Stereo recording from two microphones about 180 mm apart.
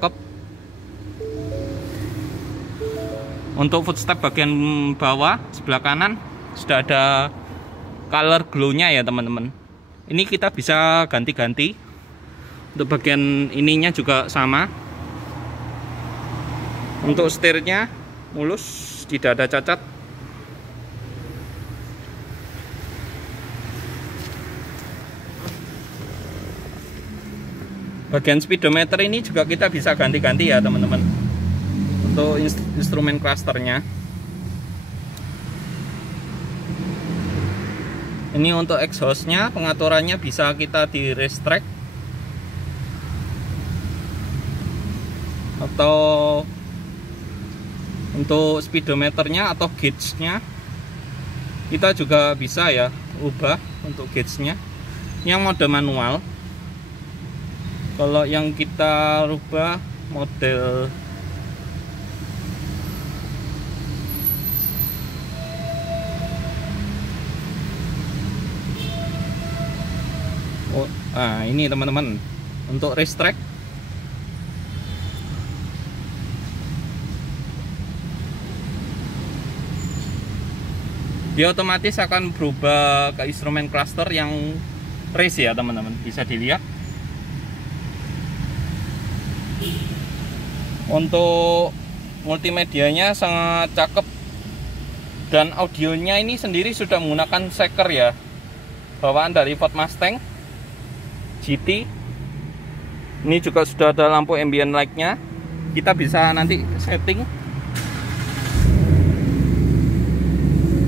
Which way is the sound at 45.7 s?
15° left (ahead or behind).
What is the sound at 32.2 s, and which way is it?
Speech, 15° left (ahead or behind).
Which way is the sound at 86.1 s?
5° right (ahead or behind).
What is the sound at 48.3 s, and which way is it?
Speech, 15° left (ahead or behind).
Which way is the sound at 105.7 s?
15° left (ahead or behind).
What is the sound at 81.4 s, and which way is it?
Speech, 10° left (ahead or behind).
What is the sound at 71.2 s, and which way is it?
Speech, 15° left (ahead or behind).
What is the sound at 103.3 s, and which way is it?
Speech, 5° right (ahead or behind).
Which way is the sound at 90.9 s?
5° right (ahead or behind).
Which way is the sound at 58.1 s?
15° left (ahead or behind).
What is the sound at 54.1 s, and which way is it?
Speech, 15° left (ahead or behind).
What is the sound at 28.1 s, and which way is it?
Speech, 5° left (ahead or behind).